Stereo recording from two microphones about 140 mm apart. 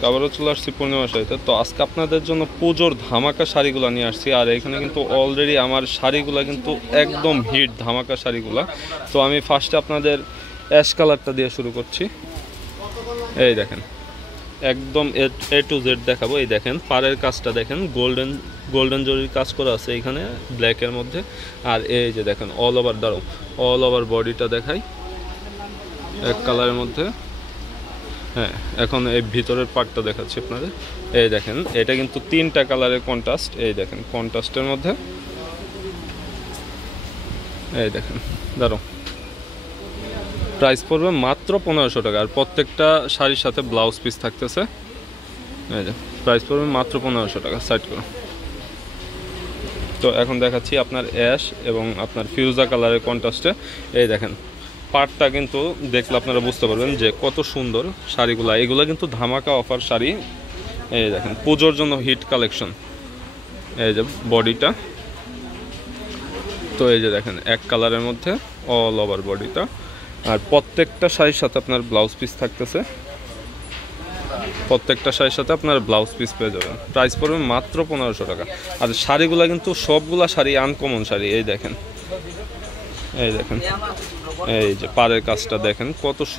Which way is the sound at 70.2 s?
15° right (ahead or behind).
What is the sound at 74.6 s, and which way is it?
A man's voice, 5° left (ahead or behind).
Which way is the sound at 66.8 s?
5° right (ahead or behind).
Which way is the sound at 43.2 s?
Centre (ahead or behind).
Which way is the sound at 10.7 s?
20° right (ahead or behind).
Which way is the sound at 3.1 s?
Centre (ahead or behind).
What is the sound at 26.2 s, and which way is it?
Speech, centre (ahead or behind).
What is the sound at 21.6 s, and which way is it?
Speech, centre (ahead or behind).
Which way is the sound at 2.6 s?
10° left (ahead or behind).